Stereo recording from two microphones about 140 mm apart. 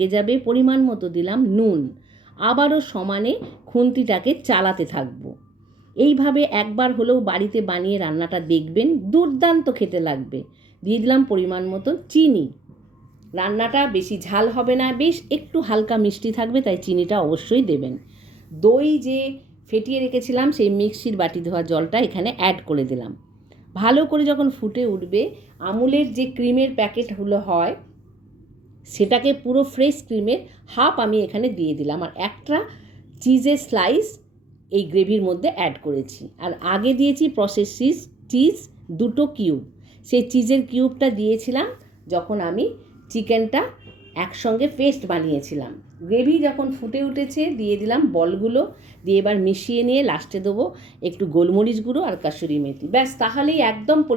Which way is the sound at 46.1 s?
65° right (ahead or behind).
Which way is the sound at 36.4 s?
50° right (ahead or behind).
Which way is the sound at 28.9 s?
45° right (ahead or behind).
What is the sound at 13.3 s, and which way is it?
A woman's voice, 55° right (ahead or behind).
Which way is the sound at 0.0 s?
35° right (ahead or behind).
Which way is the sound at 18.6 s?
55° right (ahead or behind).